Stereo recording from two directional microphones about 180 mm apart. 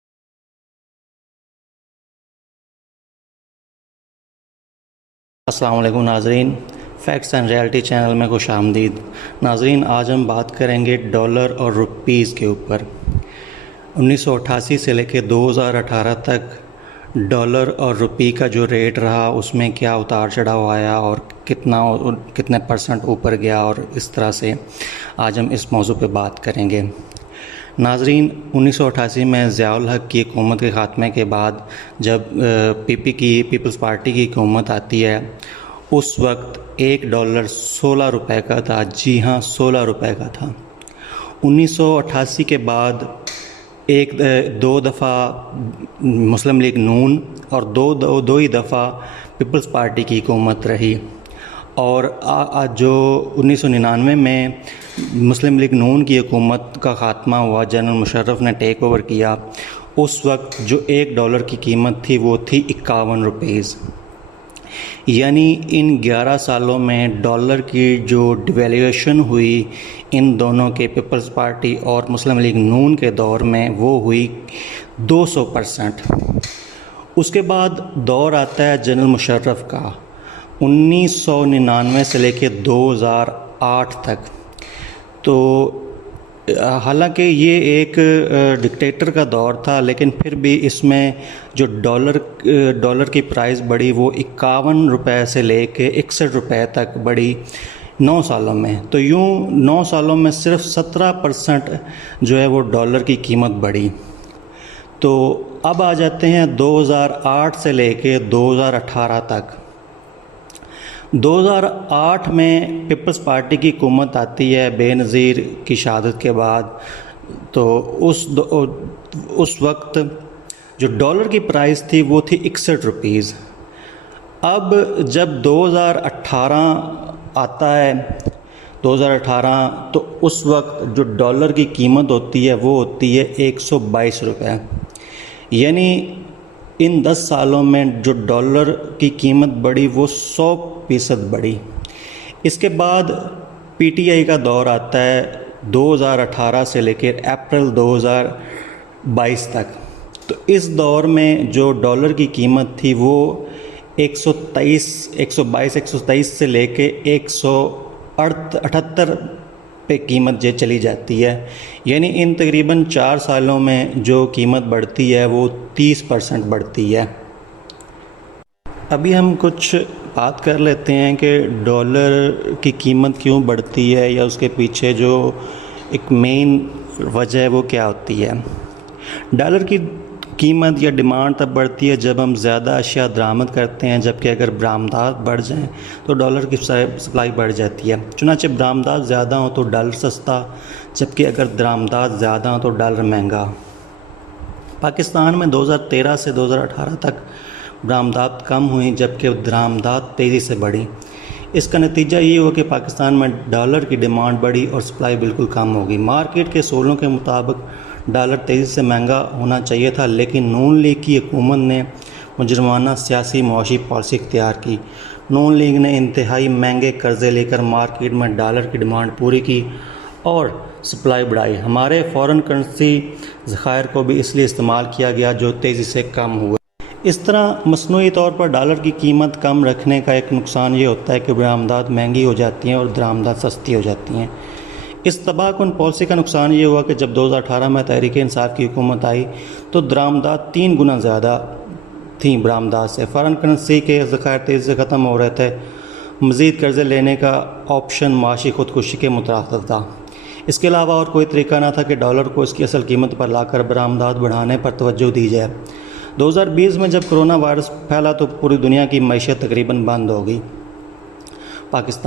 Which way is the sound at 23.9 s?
45° right (ahead or behind).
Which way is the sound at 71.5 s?
50° right (ahead or behind).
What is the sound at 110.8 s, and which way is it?
Mantra, 45° right (ahead or behind).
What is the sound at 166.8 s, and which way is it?
A man's voice, 40° right (ahead or behind).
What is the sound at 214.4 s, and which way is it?
A man's voice, 35° right (ahead or behind).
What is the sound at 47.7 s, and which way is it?
A man's voice, 50° right (ahead or behind).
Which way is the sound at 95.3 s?
45° right (ahead or behind).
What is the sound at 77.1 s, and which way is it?
Mantra, 45° right (ahead or behind).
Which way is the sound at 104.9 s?
40° right (ahead or behind).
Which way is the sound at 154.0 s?
40° right (ahead or behind).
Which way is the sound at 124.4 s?
45° right (ahead or behind).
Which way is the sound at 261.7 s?
45° right (ahead or behind).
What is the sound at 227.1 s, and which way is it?
A man's voice, 35° right (ahead or behind).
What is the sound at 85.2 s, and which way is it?
Mantra, 45° right (ahead or behind).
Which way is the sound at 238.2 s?
45° right (ahead or behind).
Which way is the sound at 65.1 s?
50° right (ahead or behind).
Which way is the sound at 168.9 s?
45° right (ahead or behind).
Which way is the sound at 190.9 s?
50° right (ahead or behind).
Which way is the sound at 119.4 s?
50° right (ahead or behind).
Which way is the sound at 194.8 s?
50° right (ahead or behind).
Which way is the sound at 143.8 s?
45° right (ahead or behind).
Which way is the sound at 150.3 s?
40° right (ahead or behind).